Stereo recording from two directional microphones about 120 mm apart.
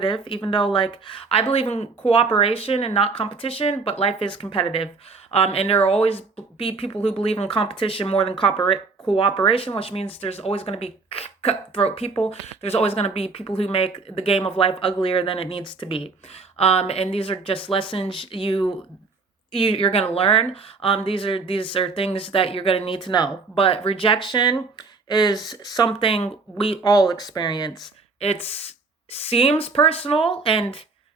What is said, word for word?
even though like I believe in cooperation and not competition, but life is competitive. Um, and there will always be people who believe in competition more than cooper- cooperation, which means there's always going to be cutthroat people. There's always going to be people who make the game of life uglier than it needs to be. Um, and these are just lessons you, you you're going to learn. Um, these are these are things that you're going to need to know. But rejection is something we all experience. It's seems personal, and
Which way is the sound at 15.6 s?
40° left (ahead or behind).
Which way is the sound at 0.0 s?
45° left (ahead or behind).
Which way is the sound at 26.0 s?
45° left (ahead or behind).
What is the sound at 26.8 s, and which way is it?
Speech, 30° left (ahead or behind).